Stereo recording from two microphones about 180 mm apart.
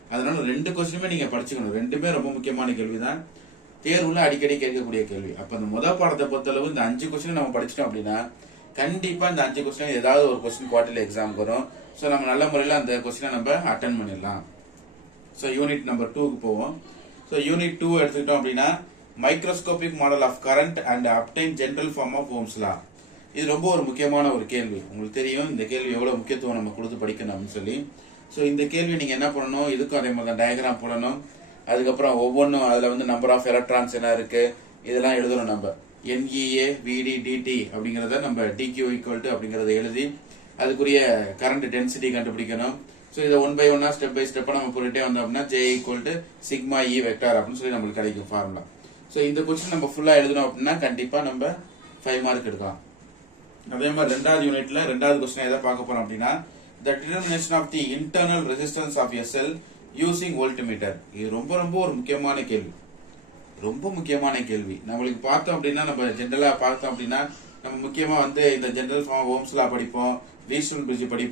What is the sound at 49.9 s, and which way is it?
A man's voice, 50° left (ahead or behind).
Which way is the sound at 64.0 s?
45° left (ahead or behind).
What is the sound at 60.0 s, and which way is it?
A man's voice, 50° left (ahead or behind).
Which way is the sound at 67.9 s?
45° left (ahead or behind).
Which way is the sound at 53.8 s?
40° left (ahead or behind).